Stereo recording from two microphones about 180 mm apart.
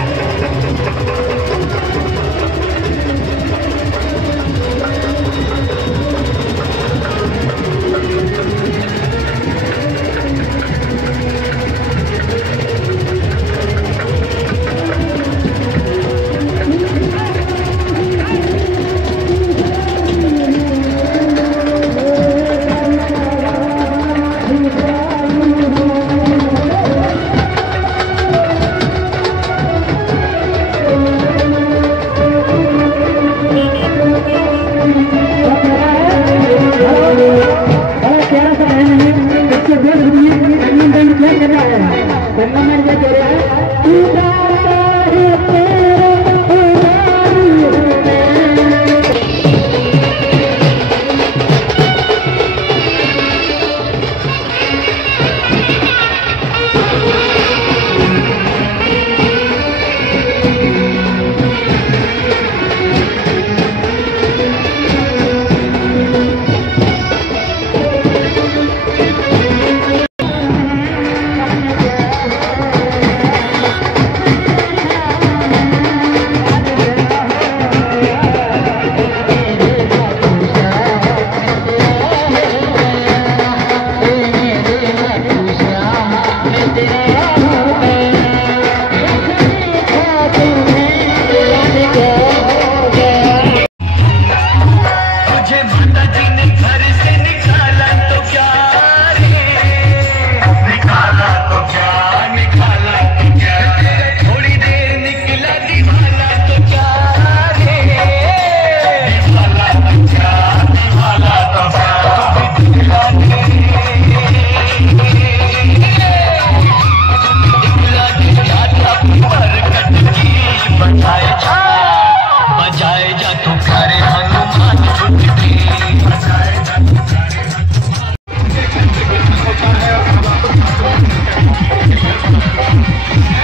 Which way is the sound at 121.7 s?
30° right (ahead or behind).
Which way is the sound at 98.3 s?
40° left (ahead or behind).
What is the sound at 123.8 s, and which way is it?
Music, 5° right (ahead or behind).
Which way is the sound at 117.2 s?
60° left (ahead or behind).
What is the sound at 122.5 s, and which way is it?
Music, 40° right (ahead or behind).